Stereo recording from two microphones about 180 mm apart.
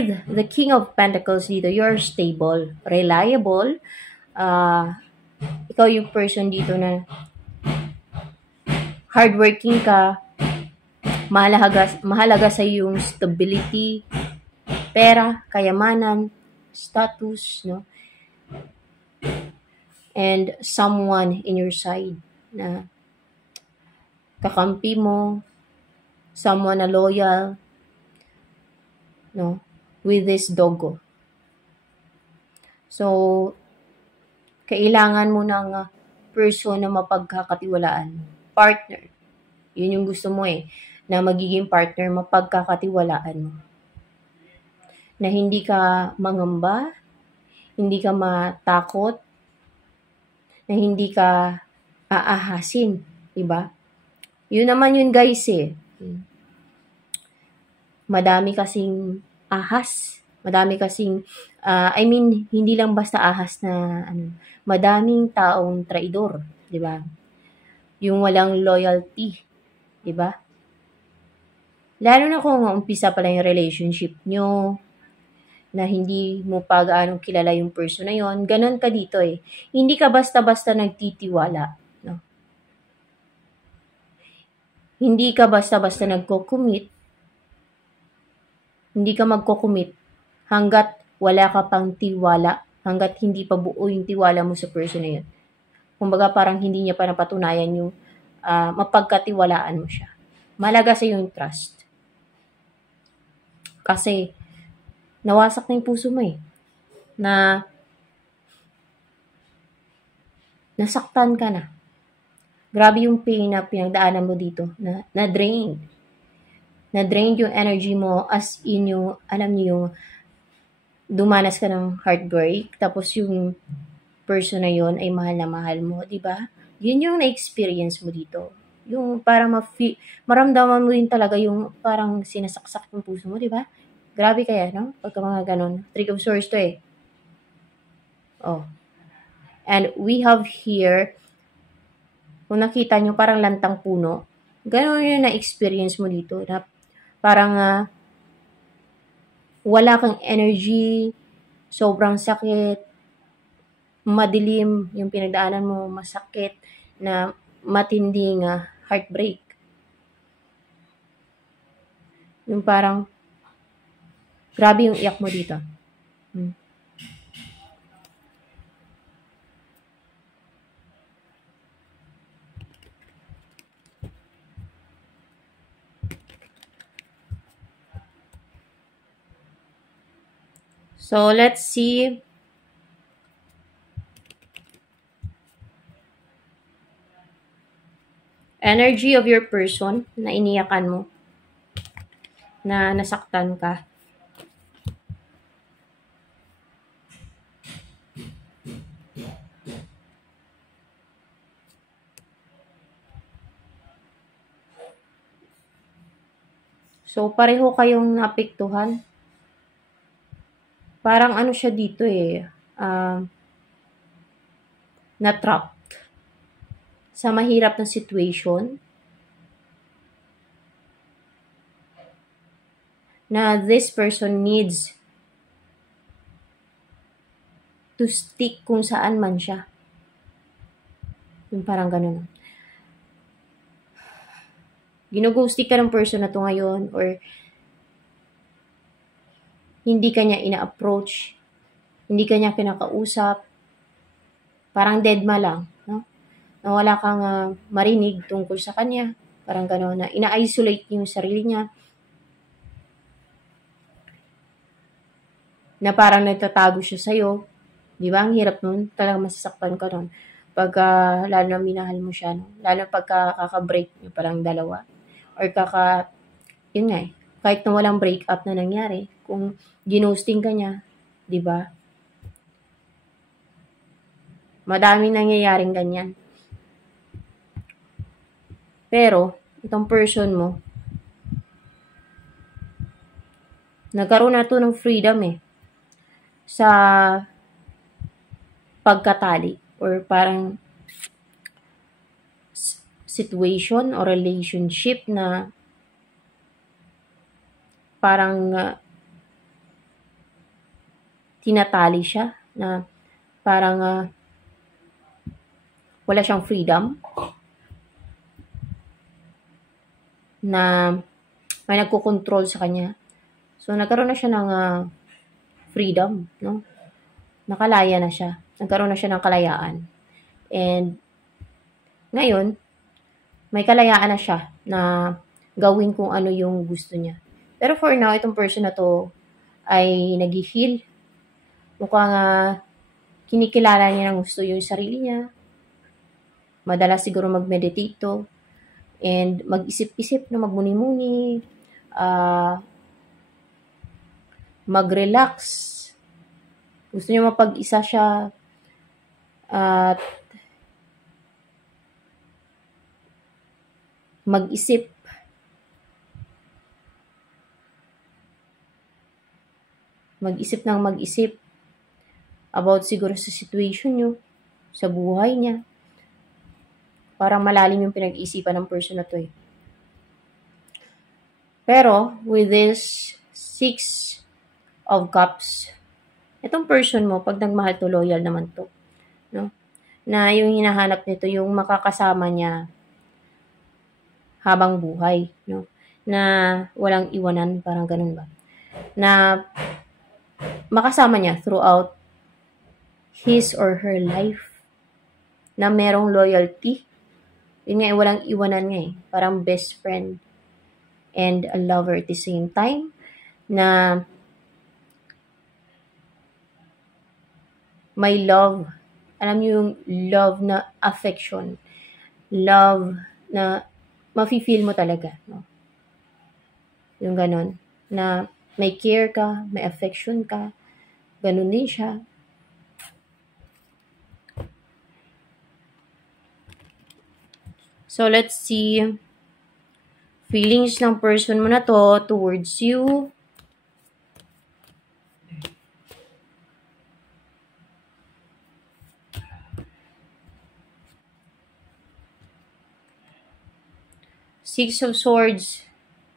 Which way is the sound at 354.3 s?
15° right (ahead or behind).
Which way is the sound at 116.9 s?
15° right (ahead or behind).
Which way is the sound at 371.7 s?
15° right (ahead or behind).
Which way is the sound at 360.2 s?
15° right (ahead or behind).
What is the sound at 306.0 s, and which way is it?
A woman's voice, 15° right (ahead or behind).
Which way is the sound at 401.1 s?
15° right (ahead or behind).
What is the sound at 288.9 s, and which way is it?
A woman's voice, 10° right (ahead or behind).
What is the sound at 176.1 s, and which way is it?
Typing, 40° left (ahead or behind).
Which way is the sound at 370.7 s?
20° right (ahead or behind).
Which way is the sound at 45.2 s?
15° right (ahead or behind).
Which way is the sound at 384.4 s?
15° right (ahead or behind).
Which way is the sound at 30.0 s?
15° right (ahead or behind).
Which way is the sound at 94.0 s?
15° right (ahead or behind).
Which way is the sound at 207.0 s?
15° right (ahead or behind).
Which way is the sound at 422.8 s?
10° right (ahead or behind).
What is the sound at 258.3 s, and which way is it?
Speech, 15° right (ahead or behind).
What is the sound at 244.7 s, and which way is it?
A woman's voice, 15° right (ahead or behind).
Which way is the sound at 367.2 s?
20° right (ahead or behind).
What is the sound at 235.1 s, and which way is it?
A woman's voice, 15° right (ahead or behind).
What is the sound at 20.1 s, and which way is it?
Speech, 15° right (ahead or behind).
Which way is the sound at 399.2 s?
15° right (ahead or behind).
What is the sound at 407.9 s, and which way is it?
A woman's voice, 15° right (ahead or behind).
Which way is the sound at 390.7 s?
15° right (ahead or behind).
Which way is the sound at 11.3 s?
15° right (ahead or behind).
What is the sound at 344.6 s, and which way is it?
Speech, 15° right (ahead or behind).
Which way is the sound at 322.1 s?
15° right (ahead or behind).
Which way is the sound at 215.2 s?
15° right (ahead or behind).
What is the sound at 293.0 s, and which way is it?
Speech, 10° right (ahead or behind).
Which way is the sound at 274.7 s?
10° right (ahead or behind).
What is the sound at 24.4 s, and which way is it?
Speech, 15° right (ahead or behind).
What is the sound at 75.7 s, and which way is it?
A woman's voice, 15° right (ahead or behind).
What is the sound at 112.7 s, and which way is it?
A woman's voice, 15° right (ahead or behind).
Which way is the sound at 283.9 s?
10° right (ahead or behind).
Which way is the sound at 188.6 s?
Centre (ahead or behind).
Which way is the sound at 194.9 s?
30° left (ahead or behind).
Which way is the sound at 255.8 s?
15° right (ahead or behind).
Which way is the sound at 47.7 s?
10° right (ahead or behind).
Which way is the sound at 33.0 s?
15° right (ahead or behind).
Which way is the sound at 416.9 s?
10° right (ahead or behind).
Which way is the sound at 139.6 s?
15° right (ahead or behind).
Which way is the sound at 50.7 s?
15° right (ahead or behind).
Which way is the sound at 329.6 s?
15° right (ahead or behind).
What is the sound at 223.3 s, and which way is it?
A woman's voice, 10° right (ahead or behind).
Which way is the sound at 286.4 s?
10° right (ahead or behind).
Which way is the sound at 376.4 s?
10° right (ahead or behind).